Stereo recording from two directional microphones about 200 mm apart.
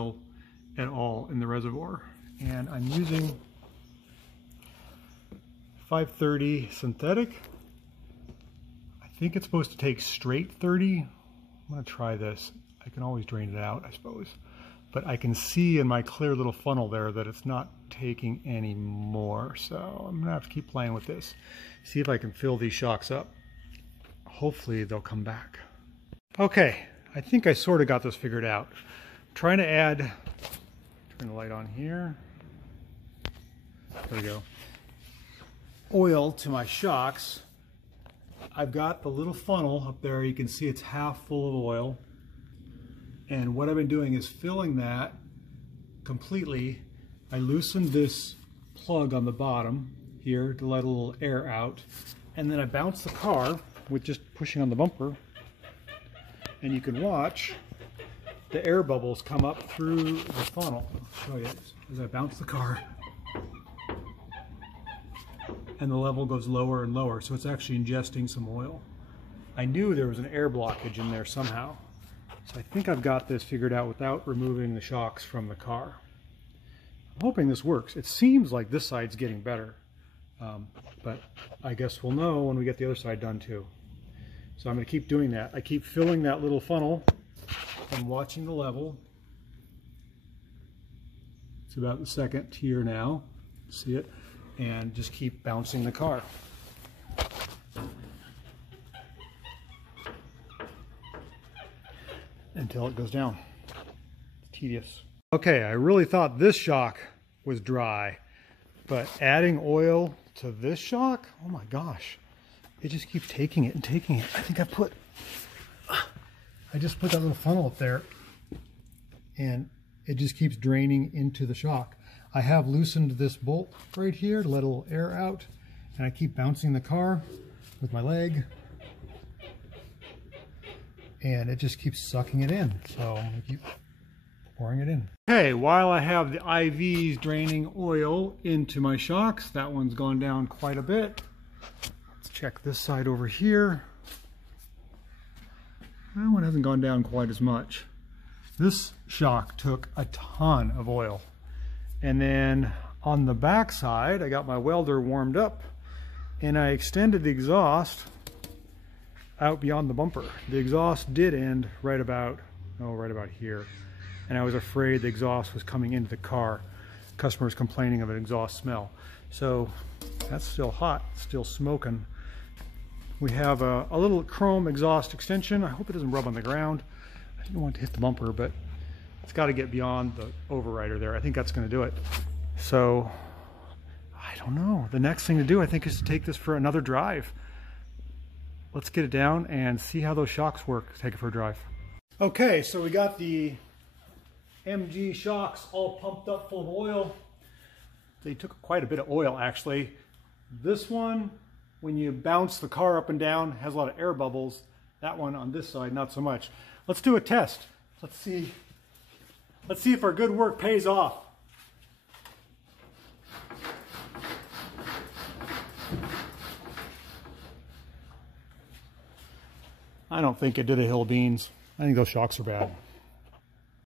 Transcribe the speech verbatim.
at all in the reservoir. And I'm using five thirty synthetic. I think it's supposed to take straight thirty. I'm going to try this. I can always drain it out, I suppose. But I can see in my clear little funnel there that it's not taking any more. So I'm going to have to keep playing with this. See if I can fill these shocks up. Hopefully they'll come back. Okay, I think I sort of got this figured out. I'm trying to add, turn the light on here. There we go. Oil to my shocks. I've got the little funnel up there. You can see it's half full of oil. And what I've been doing is filling that completely. I loosened this plug on the bottom here to let a little air out. And then I bounce the car with just pushing on the bumper. And you can watch the air bubbles come up through the funnel. I'll show you as I bounce the car. And the level goes lower and lower, so it's actually ingesting some oil. I knew there was an air blockage in there somehow. So I think I've got this figured out without removing the shocks from the car. I'm hoping this works. It seems like this side's getting better, um, but I guess we'll know when we get the other side done too. So I'm going to keep doing that. I keep filling that little funnel and watching the level. It's about the second tier now. See it? And just keep bouncing the car. Until it goes down. It's tedious. Okay, I really thought this shock was dry, but adding oil to this shock, oh my gosh, it just keeps taking it and taking it. I think I put, I just put that little funnel up there and it just keeps draining into the shock. I have loosened this bolt right here to let a little air out, and I keep bouncing the car with my leg, and it just keeps sucking it in. So I'm gonna keep pouring it in. Okay, while I have the I Vs draining oil into my shocks, that one's gone down quite a bit. Let's check this side over here. That one hasn't gone down quite as much. This shock took a ton of oil. And then on the back side, I got my welder warmed up and I extended the exhaust out beyond the bumper. The exhaust did end right about, oh, right about here. And I was afraid the exhaust was coming into the car. Customers complaining of an exhaust smell. So that's still hot, still smoking. We have a, a little chrome exhaust extension. I hope it doesn't rub on the ground. I didn't want it to hit the bumper, but it's got to get beyond the overrider there. I think that's going to do it. So, I don't know. The next thing to do, I think, is to take this for another drive. Let's get it down and see how those shocks work. Take it for a drive. Okay, so we got the M G shocks all pumped up full of oil. They took quite a bit of oil, actually. This one, when you bounce the car up and down, has a lot of air bubbles. That one on this side, not so much. Let's do a test. Let's see. Let's see if our good work pays off. I don't think it did a hill of beans. I think those shocks are bad.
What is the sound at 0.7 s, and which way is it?
Speech, 5° left (ahead or behind).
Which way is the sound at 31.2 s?
Centre (ahead or behind).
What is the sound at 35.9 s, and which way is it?
Speech, 25° left (ahead or behind).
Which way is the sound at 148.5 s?
10° left (ahead or behind).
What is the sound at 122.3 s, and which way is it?
Speech, 60° left (ahead or behind).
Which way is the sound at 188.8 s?
5° right (ahead or behind).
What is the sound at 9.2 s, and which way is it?
Speech, 10° right (ahead or behind).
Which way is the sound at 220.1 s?
25° right (ahead or behind).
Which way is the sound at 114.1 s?
20° left (ahead or behind).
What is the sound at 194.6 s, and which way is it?
Speech, 10° right (ahead or behind).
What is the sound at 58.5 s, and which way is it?
Speech, 5° left (ahead or behind).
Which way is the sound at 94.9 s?
20° left (ahead or behind).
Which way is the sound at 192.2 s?
55° right (ahead or behind).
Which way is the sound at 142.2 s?
10° left (ahead or behind).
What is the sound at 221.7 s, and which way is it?
Speech, 55° right (ahead or behind).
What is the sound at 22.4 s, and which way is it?
Speech, 5° right (ahead or behind).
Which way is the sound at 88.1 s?
20° left (ahead or behind).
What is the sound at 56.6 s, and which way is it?
Speech, centre (ahead or behind).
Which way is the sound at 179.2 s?
Centre (ahead or behind).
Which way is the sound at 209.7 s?
15° right (ahead or behind).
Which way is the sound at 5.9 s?
10° right (ahead or behind).